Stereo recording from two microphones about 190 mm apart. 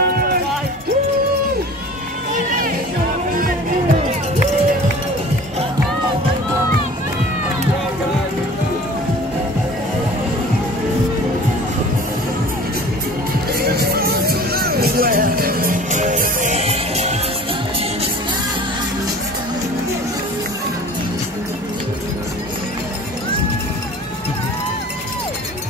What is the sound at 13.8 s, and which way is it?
Music, 55° right (ahead or behind).